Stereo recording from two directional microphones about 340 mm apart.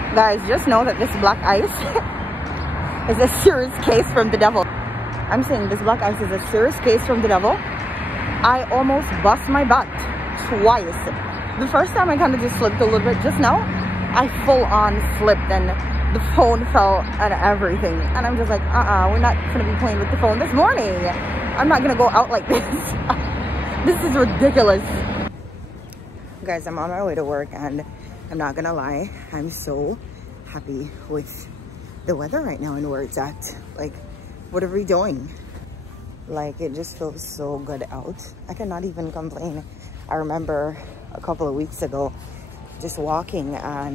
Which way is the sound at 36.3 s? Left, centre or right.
Centre.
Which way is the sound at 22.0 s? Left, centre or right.
Centre.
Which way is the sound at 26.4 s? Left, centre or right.
Centre.